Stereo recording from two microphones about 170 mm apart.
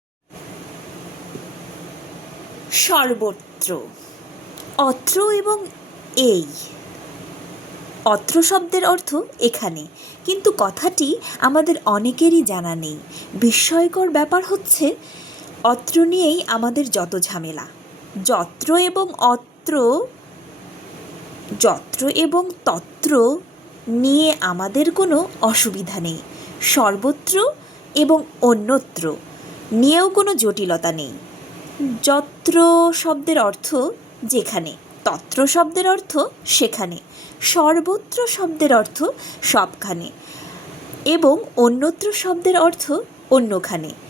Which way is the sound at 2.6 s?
20° left (ahead or behind).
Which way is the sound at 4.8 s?
20° left (ahead or behind).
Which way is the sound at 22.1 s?
20° left (ahead or behind).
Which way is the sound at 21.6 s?
20° left (ahead or behind).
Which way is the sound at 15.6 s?
20° left (ahead or behind).